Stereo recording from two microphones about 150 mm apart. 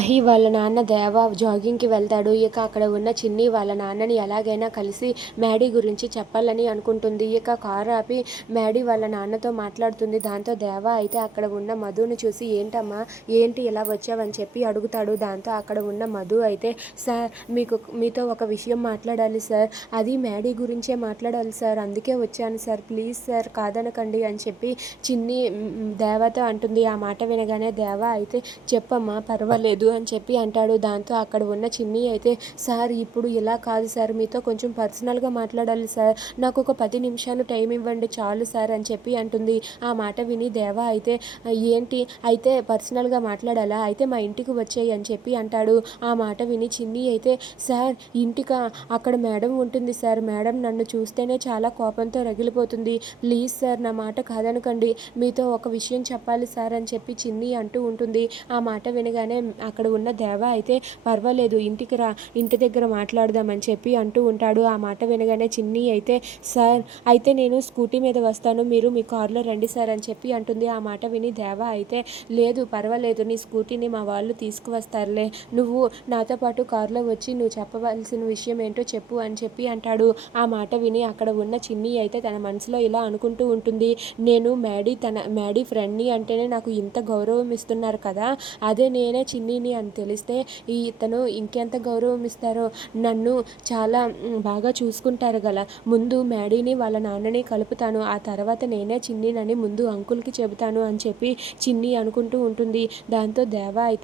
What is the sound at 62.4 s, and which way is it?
A woman's voice, 60° right (ahead or behind).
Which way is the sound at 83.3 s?
35° right (ahead or behind).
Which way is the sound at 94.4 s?
40° right (ahead or behind).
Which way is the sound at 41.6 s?
30° right (ahead or behind).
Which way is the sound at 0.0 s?
45° right (ahead or behind).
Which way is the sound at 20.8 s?
20° right (ahead or behind).